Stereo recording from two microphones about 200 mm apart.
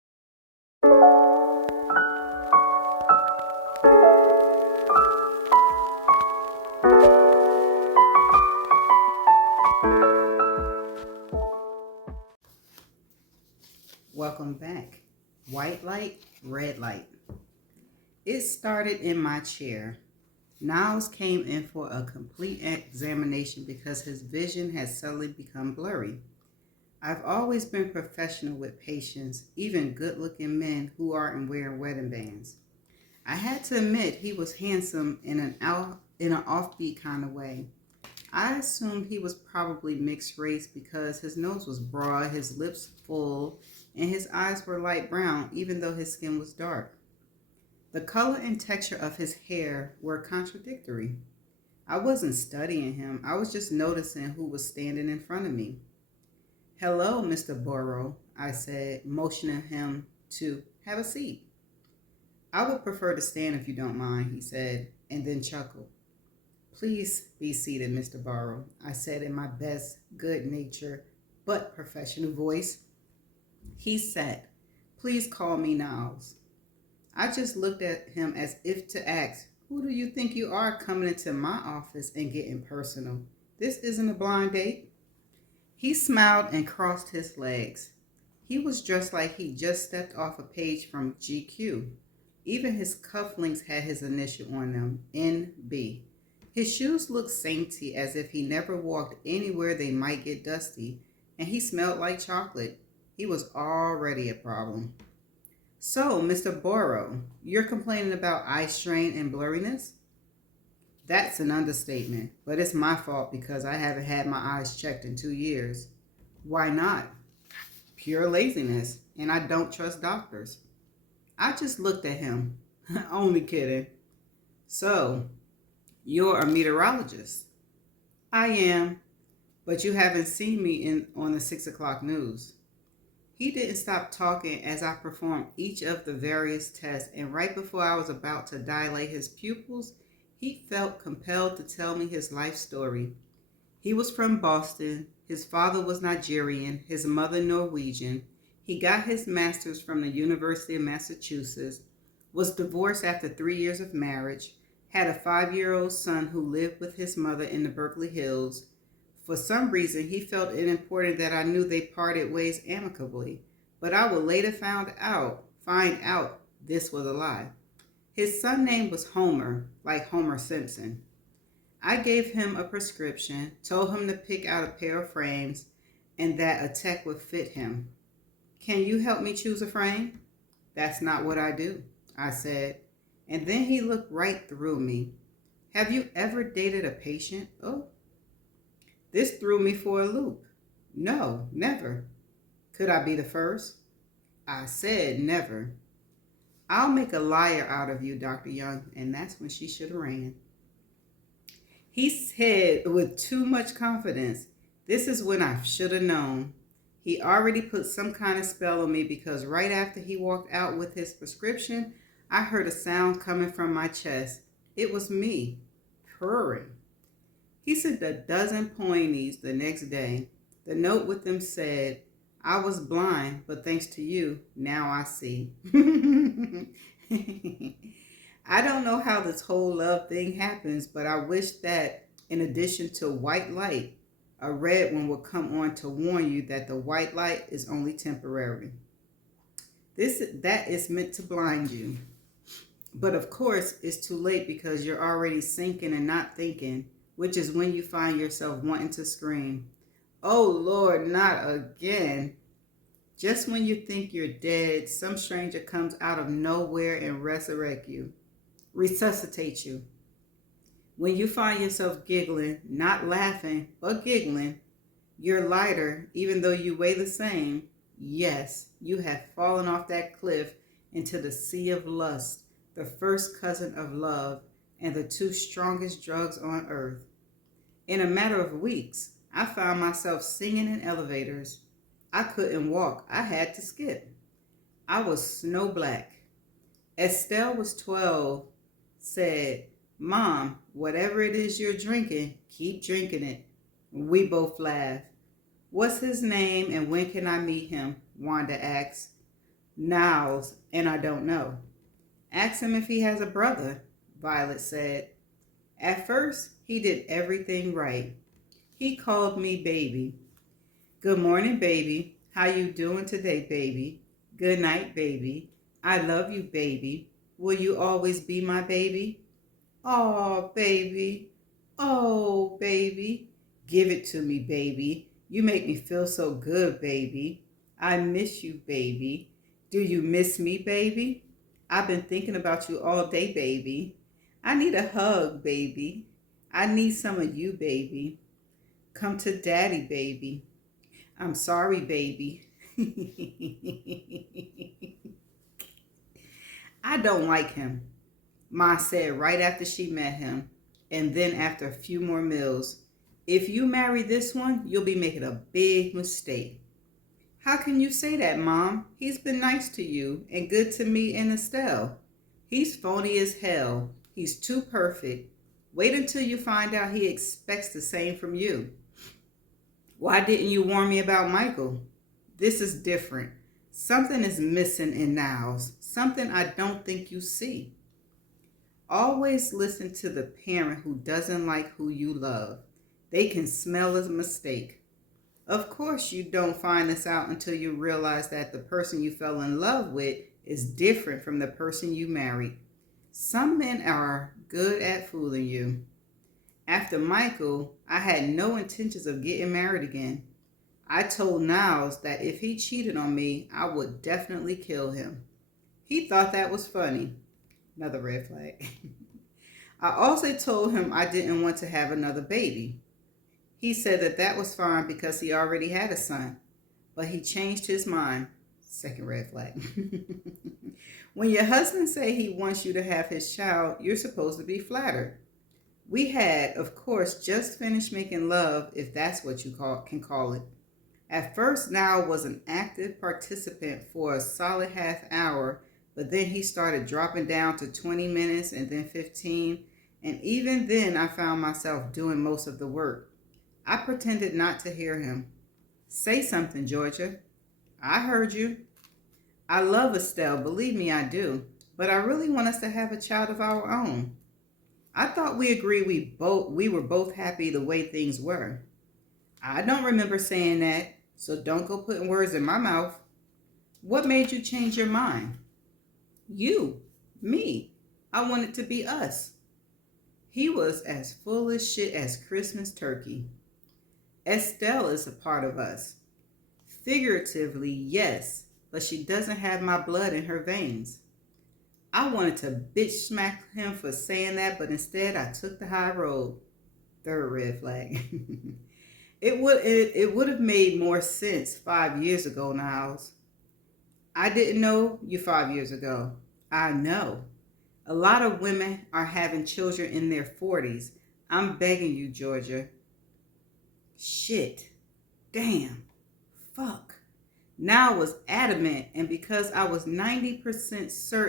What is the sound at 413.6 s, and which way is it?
A woman's voice, 10° right (ahead or behind).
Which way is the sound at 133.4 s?
15° right (ahead or behind).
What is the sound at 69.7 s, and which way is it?
Speech, 15° right (ahead or behind).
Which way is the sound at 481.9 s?
10° right (ahead or behind).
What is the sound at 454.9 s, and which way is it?
A man's voice, 10° right (ahead or behind).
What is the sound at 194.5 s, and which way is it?
Speech, 15° right (ahead or behind).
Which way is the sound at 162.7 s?
10° right (ahead or behind).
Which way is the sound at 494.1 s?
10° right (ahead or behind).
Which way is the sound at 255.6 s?
15° right (ahead or behind).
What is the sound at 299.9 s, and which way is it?
Speech, 10° right (ahead or behind).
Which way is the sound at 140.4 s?
15° right (ahead or behind).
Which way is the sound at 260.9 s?
15° right (ahead or behind).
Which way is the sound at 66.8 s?
15° right (ahead or behind).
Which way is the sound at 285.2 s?
15° right (ahead or behind).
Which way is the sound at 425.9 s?
10° right (ahead or behind).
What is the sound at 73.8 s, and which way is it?
Speech, 15° right (ahead or behind).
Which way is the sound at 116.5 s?
15° right (ahead or behind).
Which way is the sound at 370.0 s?
10° right (ahead or behind).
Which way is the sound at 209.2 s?
10° right (ahead or behind).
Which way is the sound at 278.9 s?
10° right (ahead or behind).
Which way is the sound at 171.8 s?
10° right (ahead or behind).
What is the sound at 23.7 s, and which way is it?
Speech, 15° right (ahead or behind).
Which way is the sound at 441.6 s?
10° right (ahead or behind).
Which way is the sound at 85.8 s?
15° right (ahead or behind).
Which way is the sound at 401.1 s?
10° right (ahead or behind).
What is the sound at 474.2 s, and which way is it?
Speech, 15° right (ahead or behind).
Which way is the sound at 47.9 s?
15° right (ahead or behind).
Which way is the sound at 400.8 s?
10° right (ahead or behind).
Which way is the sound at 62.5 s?
10° right (ahead or behind).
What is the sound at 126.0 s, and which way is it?
Speech, 15° right (ahead or behind).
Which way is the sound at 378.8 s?
10° right (ahead or behind).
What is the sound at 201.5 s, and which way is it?
Speech, 10° right (ahead or behind).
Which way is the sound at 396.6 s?
10° right (ahead or behind).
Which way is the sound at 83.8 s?
15° right (ahead or behind).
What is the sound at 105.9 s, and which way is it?
Speech, 10° right (ahead or behind).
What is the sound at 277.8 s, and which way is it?
Speech, 15° right (ahead or behind).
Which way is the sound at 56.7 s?
15° right (ahead or behind).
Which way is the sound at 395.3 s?
10° right (ahead or behind).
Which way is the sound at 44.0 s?
15° right (ahead or behind).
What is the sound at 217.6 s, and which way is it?
Speech, 15° right (ahead or behind).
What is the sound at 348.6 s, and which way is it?
A woman's voice, 15° right (ahead or behind).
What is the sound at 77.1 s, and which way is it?
Speech, 15° right (ahead or behind).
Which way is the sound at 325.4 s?
10° right (ahead or behind).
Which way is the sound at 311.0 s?
15° right (ahead or behind).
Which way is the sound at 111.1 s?
15° right (ahead or behind).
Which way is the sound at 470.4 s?
15° right (ahead or behind).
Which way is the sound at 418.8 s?
15° right (ahead or behind).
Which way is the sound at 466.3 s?
15° right (ahead or behind).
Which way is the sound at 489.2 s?
10° right (ahead or behind).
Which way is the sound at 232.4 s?
10° right (ahead or behind).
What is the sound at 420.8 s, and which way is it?
Speech, 10° right (ahead or behind).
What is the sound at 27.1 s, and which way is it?
Speech, 15° right (ahead or behind).